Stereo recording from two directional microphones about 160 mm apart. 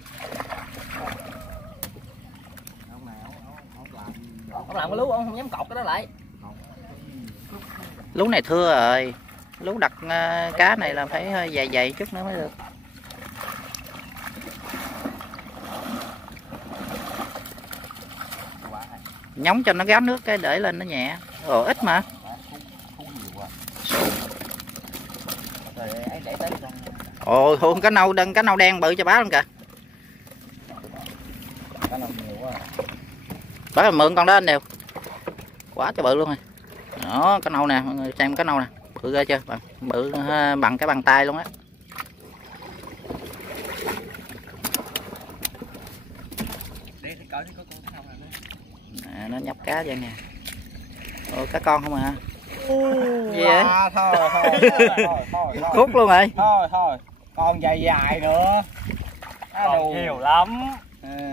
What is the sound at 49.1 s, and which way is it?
Speech, 5° left (ahead or behind).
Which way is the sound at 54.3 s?
20° left (ahead or behind).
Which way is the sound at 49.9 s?
70° right (ahead or behind).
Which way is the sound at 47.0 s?
65° right (ahead or behind).